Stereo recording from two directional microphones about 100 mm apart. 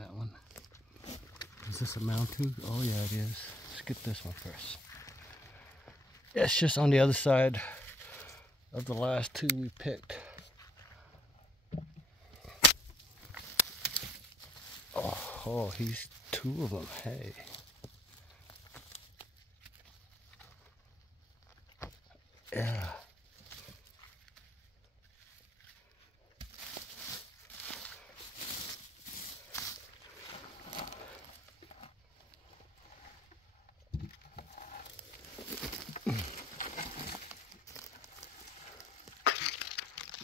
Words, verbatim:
That one. Is this a mountain? Oh yeah, it is. Let's get this one first. Yeah, it's just on the other side of the last two we picked. Oh, oh, he's two of them. Hey. Yeah.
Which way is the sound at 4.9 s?
35° left (ahead or behind).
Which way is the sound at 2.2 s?
35° left (ahead or behind).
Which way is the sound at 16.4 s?
Centre (ahead or behind).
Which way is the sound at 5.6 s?
10° left (ahead or behind).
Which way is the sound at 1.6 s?
30° left (ahead or behind).